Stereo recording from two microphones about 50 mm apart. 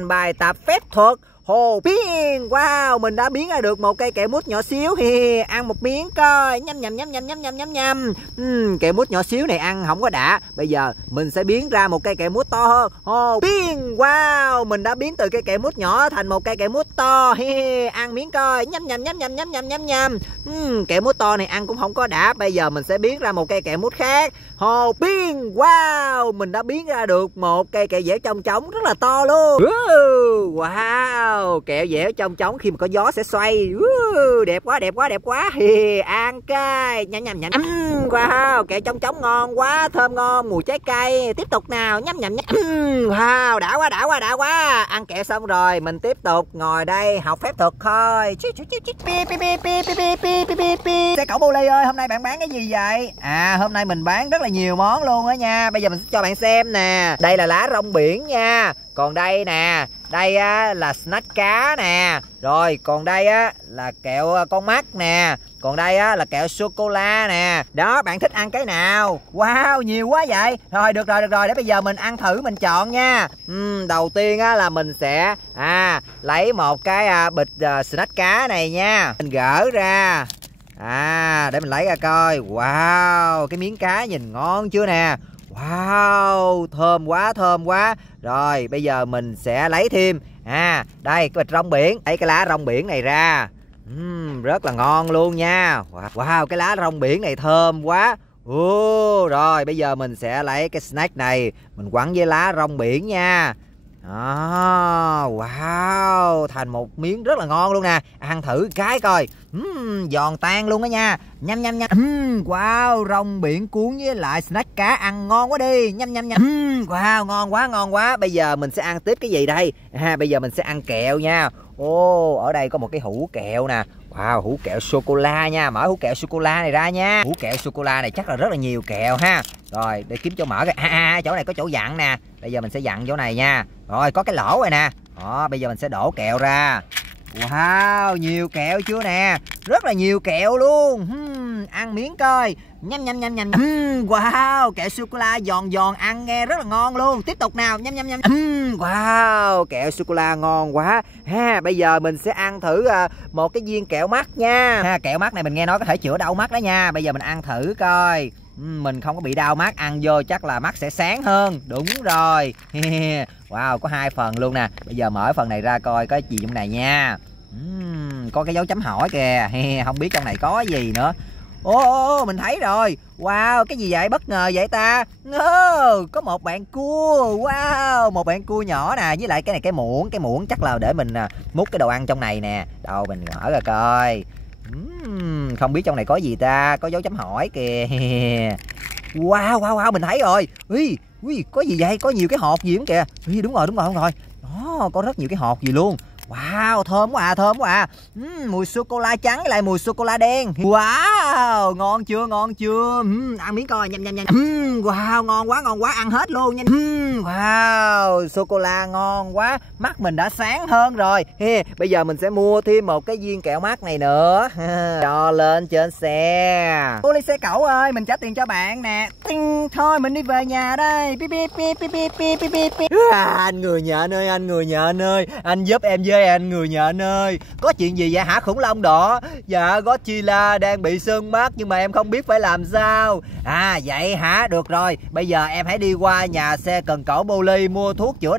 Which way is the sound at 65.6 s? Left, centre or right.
Centre.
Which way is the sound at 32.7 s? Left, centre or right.
Right.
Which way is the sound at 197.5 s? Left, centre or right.
Centre.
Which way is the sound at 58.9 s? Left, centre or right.
Centre.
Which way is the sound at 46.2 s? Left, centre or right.
Right.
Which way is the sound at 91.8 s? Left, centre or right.
Left.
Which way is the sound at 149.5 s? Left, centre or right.
Right.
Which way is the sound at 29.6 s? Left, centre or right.
Centre.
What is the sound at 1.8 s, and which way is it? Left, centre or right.
Speech, right.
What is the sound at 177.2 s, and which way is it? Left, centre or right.
Speech, centre.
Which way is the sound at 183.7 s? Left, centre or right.
Centre.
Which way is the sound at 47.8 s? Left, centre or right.
Right.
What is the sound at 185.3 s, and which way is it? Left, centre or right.
Speech, centre.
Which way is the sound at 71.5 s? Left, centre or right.
Right.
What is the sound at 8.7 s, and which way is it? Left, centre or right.
Speech, right.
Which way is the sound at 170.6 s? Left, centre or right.
Centre.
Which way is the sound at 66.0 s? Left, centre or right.
Centre.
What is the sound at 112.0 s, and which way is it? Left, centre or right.
Speech, right.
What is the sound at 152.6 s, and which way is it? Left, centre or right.
Speech, centre.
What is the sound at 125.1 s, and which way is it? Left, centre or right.
Speech, right.